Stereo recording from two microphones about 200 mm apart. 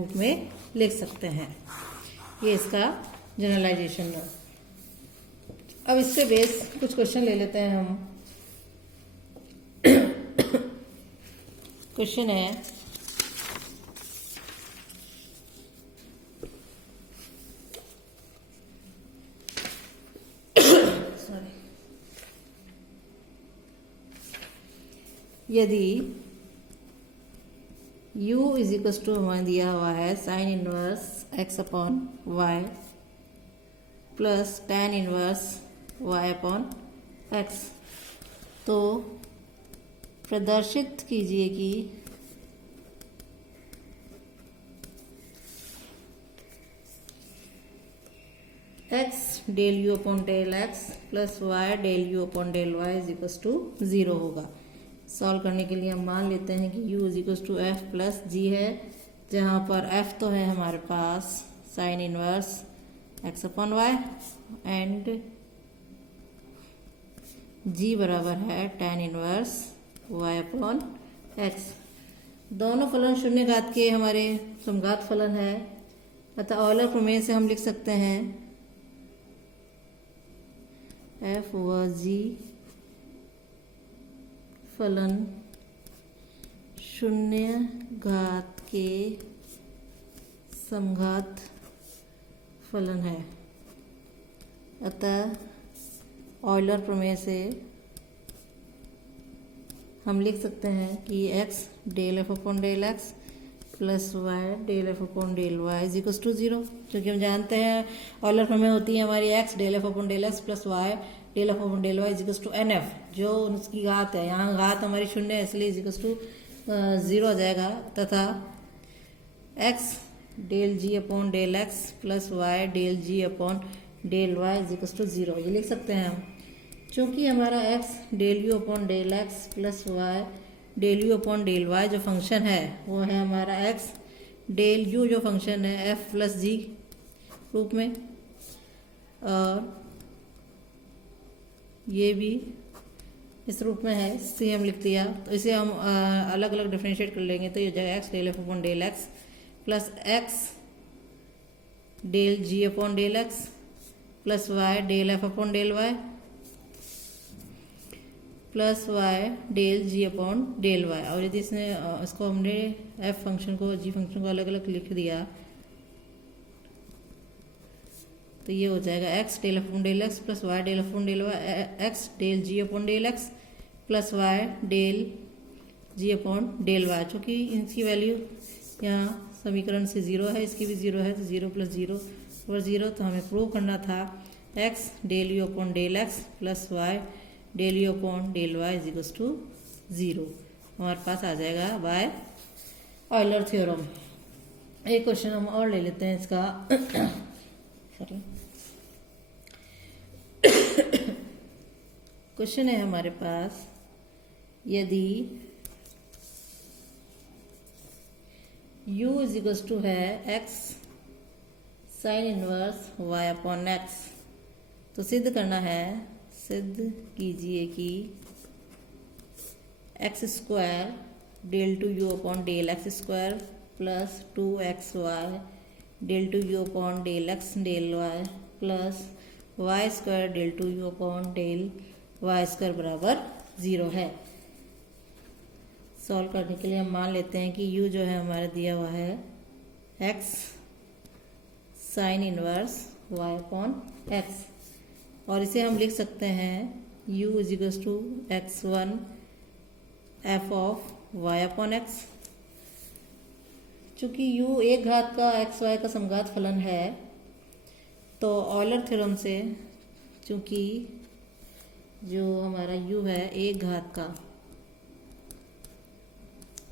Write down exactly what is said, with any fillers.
रूप में लिख सकते हैं। ये इसका जनरलाइजेशन है। अब इससे बेस कुछ क्वेश्चन ले लेते हैं हम। क्वेश्चन है सॉरी यदि u इज इक्वल टू हमें दिया हुआ है sine inverse x upon Y plus tan inverse y upon x, तो प्रदर्शित कीजिए कि x del u upon del x plus y del u upon del y is equal to zero होगा। Solve करने के लिए हम मान लेते हैं कि u is equal to F plus जी है, जहाँ पर f तो है हमारे पास sine inverse x upon Y and g बराबर है tan inverse y upon x। दोनों फलन शून्य घात के हमारे समघात फलन है, अतः ऑयलर प्रमेय से हम लिख सकते हैं f व g फलन शून्य घात के समघात फलन है, अतः ऑयलर प्रमेय से हम लिख सकते हैं कि x del F upon del x plus Y del F upon del Y is equal to zero, क्योंकि हम जानते हैं ऑयलर प्रमेय होती है हमारी x del F upon del x plus Y del F upon del Y is equal to N F, जो उसकी घात है। यहाँ घात हमारी शून्य है इसलिए इज इक्वल टू जीरो आ जाएगा, तथा x del ji upon del x plus Y del ji upon del Y is equal to zero, ये लिख सकते हैं हम। चूँकि हमारा x del you upon del x plus Y del you upon del Y जो फंक्शन है वो है हमारा x डेल यू जो फंक्शन है f प्लस जी रूप में, और ये भी इस रूप में है, इससे हम लिख दिया। तो इसे हम आ, अलग अलग डिफरेंशिएट कर लेंगे, तो ये जाएगा x del F upon del x plus x del जी upon del x plus y del F upon del y plus y del जी अपॉन डेल y। और यदि इसने इसको हमने f फंक्शन को g फंक्शन को अलग अलग लिख दिया तो ये हो जाएगा x del F upon del x plus Y del F upon del Y, x del जी upon del x plus Y del जी अपॉन डेल वाई। चूँकि इनकी वैल्यू यहाँ समीकरण से जीरो है, इसकी भी जीरो है, तो जीरो प्लस जीरो और जीरो, तो हमें प्रूव करना था x del you upon del x plus Y del you upon del Y is equal to zero. हमारे पास आ जाएगा बाय ऑयलर थ्योरम। एक क्वेश्चन हम और ले लेते हैं इसका सॉरी क्वेश्चन है हमारे पास, यदि u इज इक्वल टू है x sine inverse y upon x, तो सिद्ध करना है, सिद्ध कीजिए कि x square del two you upon del x square plus two x Y del two you upon del x del Y plus Y square del two you upon del Y square बराबर zero है। Solve करने के लिए हम मान लेते हैं कि u जो है हमारा दिया हुआ है x sine inverse y upon x, और इसे हम लिख सकते हैं u is equal to x one F of y upon x। चूँकि u एक घात का एक्स वाई का समघात फलन है, तो ऑयलर थ्योरम से चूँकि जो हमारा u है एक घात का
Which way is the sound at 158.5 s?
45° right (ahead or behind).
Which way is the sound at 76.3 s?
45° right (ahead or behind).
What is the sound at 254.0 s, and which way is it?
Speech, 40° right (ahead or behind).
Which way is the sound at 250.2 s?
45° right (ahead or behind).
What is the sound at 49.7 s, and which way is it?
A woman's voice, 50° right (ahead or behind).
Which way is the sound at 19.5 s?
50° right (ahead or behind).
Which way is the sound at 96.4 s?
45° right (ahead or behind).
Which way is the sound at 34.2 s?
45° right (ahead or behind).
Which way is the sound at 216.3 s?
45° right (ahead or behind).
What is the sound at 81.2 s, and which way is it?
A woman's voice, 50° right (ahead or behind).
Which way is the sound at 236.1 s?
45° right (ahead or behind).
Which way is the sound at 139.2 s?
50° right (ahead or behind).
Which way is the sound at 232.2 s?
45° right (ahead or behind).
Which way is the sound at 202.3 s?
50° right (ahead or behind).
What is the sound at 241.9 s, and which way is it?
A woman's voice, 45° right (ahead or behind).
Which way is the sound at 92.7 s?
50° right (ahead or behind).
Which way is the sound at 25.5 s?
40° right (ahead or behind).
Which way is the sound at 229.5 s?
45° right (ahead or behind).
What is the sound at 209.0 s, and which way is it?
A woman's voice, 50° right (ahead or behind).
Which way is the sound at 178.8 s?
45° right (ahead or behind).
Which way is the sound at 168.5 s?
45° right (ahead or behind).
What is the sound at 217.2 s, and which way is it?
A woman's voice, 45° right (ahead or behind).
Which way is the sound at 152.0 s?
45° right (ahead or behind).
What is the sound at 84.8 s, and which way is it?
A woman's voice, 45° right (ahead or behind).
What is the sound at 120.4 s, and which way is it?
A woman's voice, 55° right (ahead or behind).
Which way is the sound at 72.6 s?
45° right (ahead or behind).